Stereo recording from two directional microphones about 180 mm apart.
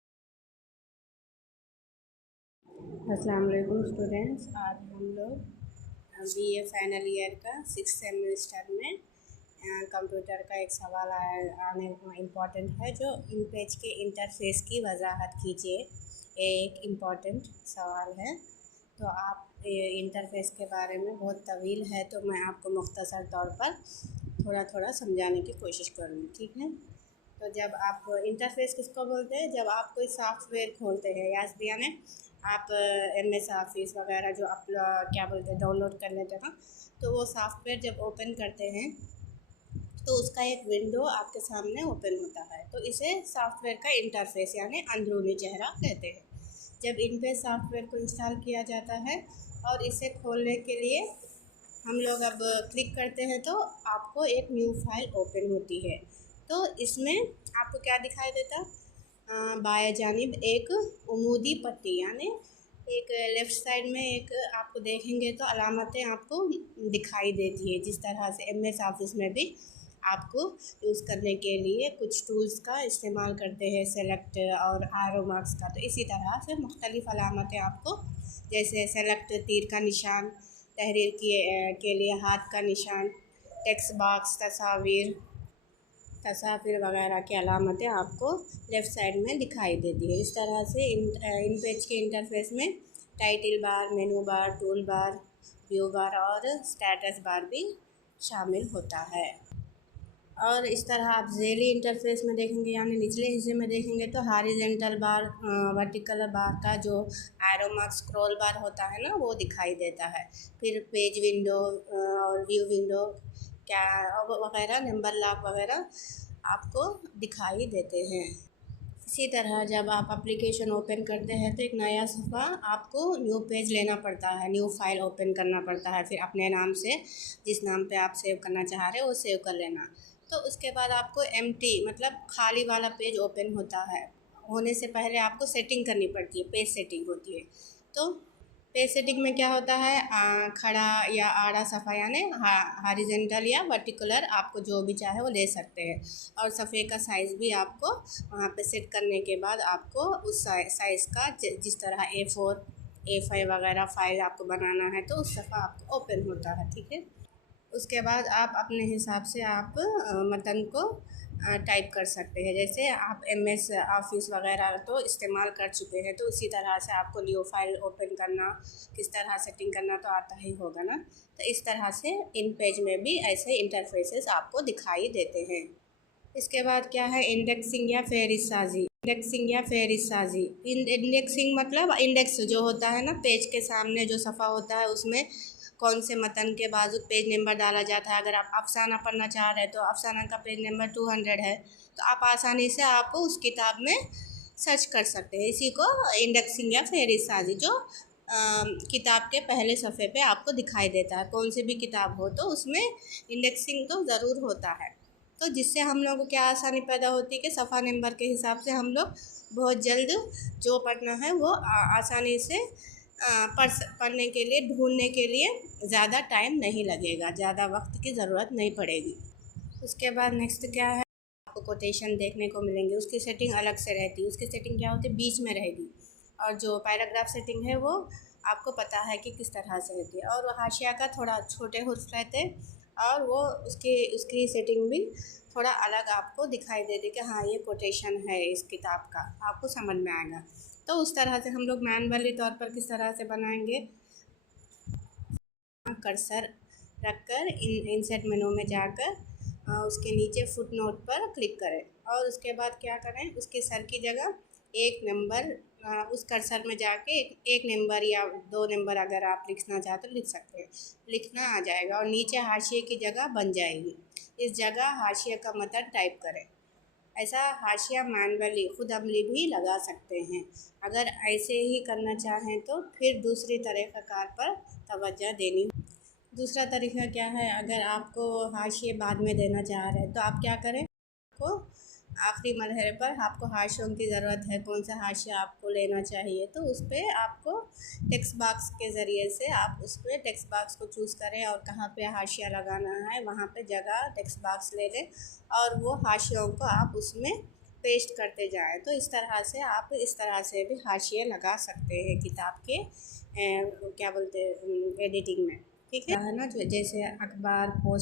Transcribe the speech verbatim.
अस्सलाम वालेकुम स्टूडेंट्स, आज हम लोग बीए फाइनल ईयर का सिक्स सेमेस्टर में कंप्यूटर का एक सवाल आने इम्पॉर्टेंट है जो इन पेज के इंटरफेस की वजाहत कीजिए। एक इम्पॉर्टेंट सवाल है, तो आप इंटरफेस के बारे में बहुत तवील है तो मैं आपको मुख्तसर तौर पर थोड़ा थोड़ा समझाने की कोशिश करूँगी, ठीक है। तो जब आप इंटरफेस किसको बोलते हैं, जब आप कोई सॉफ्टवेयर खोलते हैं या यानी आप एम एस ऑफिस वगैरह जो आप क्या बोलते हैं डाउनलोड कर लेते हैं ना, तो वो सॉफ्टवेयर जब ओपन करते हैं तो उसका एक विंडो आपके सामने ओपन होता है, तो इसे सॉफ्टवेयर का इंटरफेस यानी अंदरूनी चेहरा कहते हैं। जब इन पे सॉफ्टवेयर को इंस्टॉल किया जाता है और इसे खोलने के लिए हम लोग अब क्लिक करते हैं तो आपको एक न्यू फाइल ओपन होती है। तो इसमें आपको क्या दिखाई देता, बाएं जानिब एक उमूदी पट्टी यानी एक लेफ़्ट साइड में एक आपको देखेंगे तो अलामतें आपको दिखाई देती है, जिस तरह से एम एस ऑफिस में भी आपको यूज़ करने के लिए कुछ टूल्स का इस्तेमाल करते हैं, सेलेक्ट और आरो मार्क्स का। तो इसी तरह से मुख्तलिफ़ अलामतें आपको जैसे सेलेक्ट तीर का निशान, तहरीर किए के लिए हाथ का निशान, टेक्स्ट बॉक्स, तस्वीर तस्वीर वगैरह की अलामतें आपको लेफ़्ट साइड में दिखाई देती है। इस तरह से इन इन पेज के इंटरफेस में टाइटल बार, मेनू बार, टूल बार, व्यू बार और स्टेटस बार भी शामिल होता है। और इस तरह आप ज़ैली इंटरफेस में देखेंगे यानी निचले हिस्से में देखेंगे तो हॉरिजॉन्टल बार, वर्टिकल बार का जो एरो मार्क स्क्रॉल बार होता है ना, वो दिखाई देता है। फिर पेज विंडो और व्यू विंडो क्या वगैरह, नंबर लॉक वगैरह आपको दिखाई देते हैं। इसी तरह जब आप एप्लीकेशन ओपन करते हैं तो एक नया सफ़ा आपको न्यू पेज लेना पड़ता है, न्यू फाइल ओपन करना पड़ता है, फिर अपने नाम से जिस नाम पे आप सेव करना चाह रहे हो वो सेव कर लेना। तो उसके बाद आपको एम्प्टी मतलब खाली वाला पेज ओपन होता है। होने से पहले आपको सेटिंग करनी पड़ती है, पेज सेटिंग होती है। तो पेज सेटिंग में क्या होता है, आ, खड़ा या आड़ा सफ़ा यानी हॉरिजॉन्टल या वर्टिकुलर आपको जो भी चाहे वो ले सकते हैं। और सफ़े का साइज़ भी आपको वहाँ पे सेट करने के बाद आपको उस साइज़ का जिस तरह ए फोर ए फाइव वगैरह फ़ाइल आपको बनाना है तो उस सफ़ा आपको ओपन होता है, ठीक है। उसके बाद आप अपने हिसाब से आप मतन को टाइप कर सकते हैं। जैसे आप एम एस ऑफिस वगैरह तो इस्तेमाल कर चुके हैं, तो इसी तरह से आपको लियो फाइल ओपन करना, किस तरह सेटिंग करना तो आता ही होगा ना। तो इस तरह से इन पेज में भी ऐसे इंटरफेसेस आपको दिखाई देते हैं। इसके बाद क्या है, इंडेक्सिंग या फहरिस्त साजी। इंडेक्सिंग या फहरिस्त साजी, इंडेक्सिंग मतलब इंडेक्स जो होता है ना, पेज के सामने जो सफ़ा होता है उसमें कौन से मतन के बाजू पेज नंबर डाला जाता है। अगर आप अफसाना पढ़ना चाह रहे हैं तो अफसाना का पेज नंबर दो सौ है, तो आप आसानी से आप उस किताब में सर्च कर सकते हैं। इसी को इंडेक्सिंग या फहरिस्त साजी, जो आ, किताब के पहले सफ़े पे आपको दिखाई देता है। कौन सी भी किताब हो तो उसमें इंडेक्सिंग तो ज़रूर होता है, तो जिससे हम लोगों को क्या आसानी पैदा होती है कि सफ़ा नंबर के हिसाब से हम लोग बहुत जल्द जो पढ़ना है वो आ, आसानी से पढ़ पढ़ने के लिए, ढूंढने के लिए ज़्यादा टाइम नहीं लगेगा, ज़्यादा वक्त की ज़रूरत नहीं पड़ेगी। उसके बाद नेक्स्ट क्या है, आपको कोटेशन देखने को मिलेंगे। उसकी सेटिंग अलग से रहती है। उसकी सेटिंग क्या होती है, बीच में रहेगी, और जो पैराग्राफ सेटिंग है वो आपको पता है कि किस तरह से रहती है। और हाशिया का थोड़ा छोटे हुर्फ रहते और वो उसकी उसकी सेटिंग भी थोड़ा अलग आपको दिखाई देती कि हाँ ये कोटेशन है इस किताब का, आपको समझ में आएगा। तो उस तरह से हम लोग मैनुअली तौर पर किस तरह से बनाएंगे, कर्सर रखकर इन इंसर्ट मेनू में जाकर उसके नीचे फुट नोट पर क्लिक करें, और उसके बाद क्या करें, उसके सर की जगह एक नंबर, उस कर्सर में जाके एक, एक नंबर या दो नंबर अगर आप लिखना चाहते तो लिख सकते हैं, लिखना आ जाएगा। और नीचे हाशिए की जगह बन जाएगी, इस जगह हाशिया का मतलब टाइप करें। ऐसा हाशिया मैनुअली खुद अमली भी लगा सकते हैं। अगर ऐसे ही करना चाहें तो फिर दूसरी तरीक़ाकार पर तवज्जो देनी। दूसरा तरीक़ा क्या है, अगर आपको हाशिए बाद में देना चाह रहे हैं तो आप क्या करें, आपको आखिरी मरहले पर आपको हाशियों की ज़रूरत है, कौन सा हाशिया आपको लेना चाहिए, तो उस पर आपको टेक्स्ट बॉक्स के ज़रिए से आप उस पर टेक्स्ट बॉक्स को चूज़ करें और कहाँ पे हाशिया लगाना है वहाँ पे जगह टेक्स्ट बॉक्स ले लें और वो हाशियों को आप उसमें पेस्ट करते जाएं। तो इस तरह से आप इस तरह से भी हाशिया लगा सकते हैं किताब के ए, क्या बोलते हैं एडिटिंग में, ठीक है ना। जो जैसे अखबार, पोस्ट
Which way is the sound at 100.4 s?
40° left (ahead or behind).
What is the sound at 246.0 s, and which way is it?
A woman's voice, 40° left (ahead or behind).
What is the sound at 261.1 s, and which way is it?
A woman's voice, 45° left (ahead or behind).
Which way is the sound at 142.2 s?
40° left (ahead or behind).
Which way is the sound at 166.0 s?
40° left (ahead or behind).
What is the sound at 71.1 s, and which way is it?
A woman's voice, 45° left (ahead or behind).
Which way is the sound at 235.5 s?
40° left (ahead or behind).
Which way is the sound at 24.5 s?
40° left (ahead or behind).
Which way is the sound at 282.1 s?
40° left (ahead or behind).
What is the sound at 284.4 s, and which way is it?
A woman's voice, 40° left (ahead or behind).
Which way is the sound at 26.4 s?
50° left (ahead or behind).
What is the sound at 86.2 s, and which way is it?
A woman's voice, 40° left (ahead or behind).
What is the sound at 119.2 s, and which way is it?
A woman's voice, 40° left (ahead or behind).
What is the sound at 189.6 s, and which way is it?
A woman's voice, 40° left (ahead or behind).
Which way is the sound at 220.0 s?
45° left (ahead or behind).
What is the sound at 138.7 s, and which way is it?
A woman's voice, 45° left (ahead or behind).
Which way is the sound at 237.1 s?
40° left (ahead or behind).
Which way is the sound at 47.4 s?
45° left (ahead or behind).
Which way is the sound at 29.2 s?
45° left (ahead or behind).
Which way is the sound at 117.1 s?
45° left (ahead or behind).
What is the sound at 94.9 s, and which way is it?
A woman's voice, 40° left (ahead or behind).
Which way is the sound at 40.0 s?
50° left (ahead or behind).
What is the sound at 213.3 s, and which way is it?
Speech, 45° left (ahead or behind).